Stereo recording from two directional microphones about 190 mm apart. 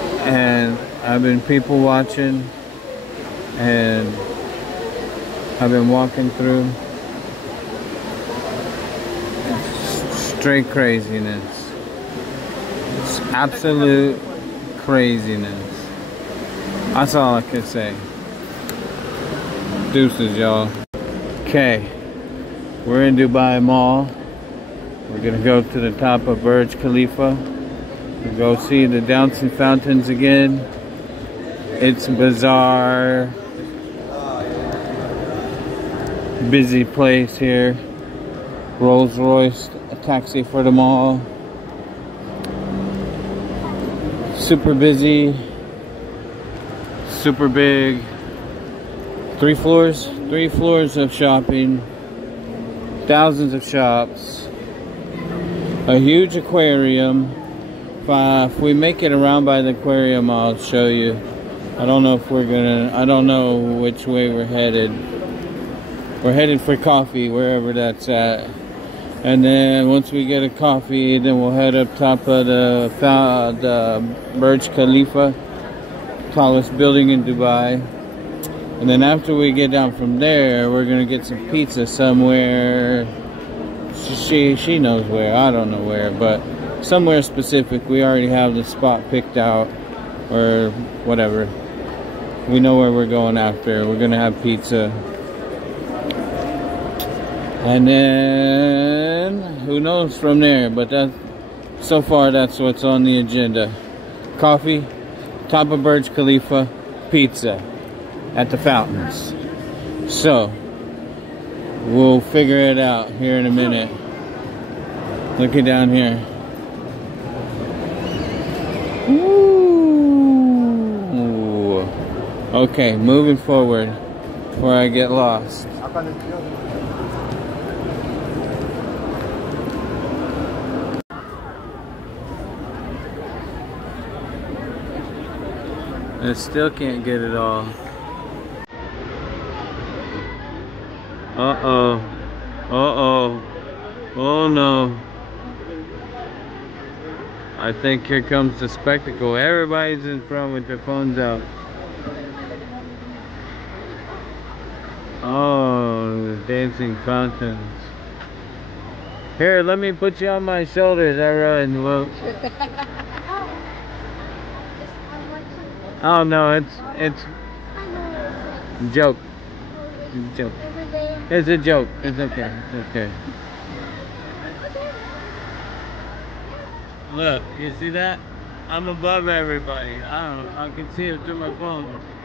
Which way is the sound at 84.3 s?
30° right (ahead or behind).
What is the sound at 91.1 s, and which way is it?
Mantra, 25° right (ahead or behind).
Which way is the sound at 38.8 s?
25° right (ahead or behind).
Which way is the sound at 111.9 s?
25° right (ahead or behind).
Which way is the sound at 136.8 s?
5° left (ahead or behind).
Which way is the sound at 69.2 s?
35° right (ahead or behind).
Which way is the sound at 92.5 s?
30° right (ahead or behind).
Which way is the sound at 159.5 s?
10° left (ahead or behind).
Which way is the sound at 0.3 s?
20° left (ahead or behind).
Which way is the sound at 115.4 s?
40° right (ahead or behind).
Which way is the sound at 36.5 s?
10° right (ahead or behind).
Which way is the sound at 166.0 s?
15° left (ahead or behind).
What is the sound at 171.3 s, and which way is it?
Speech, 5° left (ahead or behind).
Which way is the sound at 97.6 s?
30° right (ahead or behind).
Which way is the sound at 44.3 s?
25° right (ahead or behind).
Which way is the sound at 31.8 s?
15° right (ahead or behind).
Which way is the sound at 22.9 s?
Centre (ahead or behind).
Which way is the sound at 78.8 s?
25° right (ahead or behind).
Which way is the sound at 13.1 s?
10° left (ahead or behind).